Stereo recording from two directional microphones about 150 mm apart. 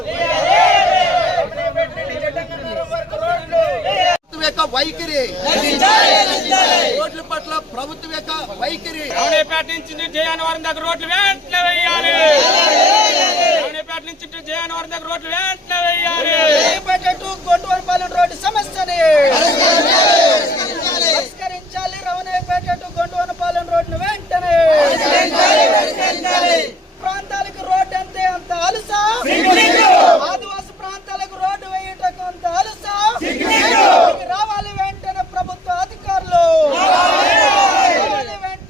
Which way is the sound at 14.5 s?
10° left (ahead or behind).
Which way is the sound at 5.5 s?
25° left (ahead or behind).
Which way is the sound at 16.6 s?
Centre (ahead or behind).